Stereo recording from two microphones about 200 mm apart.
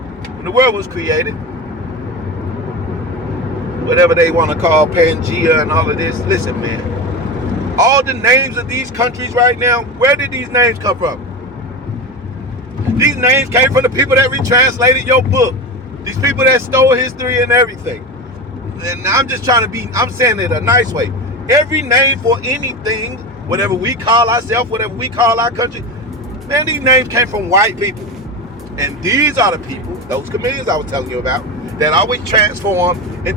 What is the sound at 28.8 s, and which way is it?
Speech, 15° right (ahead or behind).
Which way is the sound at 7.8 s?
15° right (ahead or behind).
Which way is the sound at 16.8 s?
15° right (ahead or behind).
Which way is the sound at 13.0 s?
15° right (ahead or behind).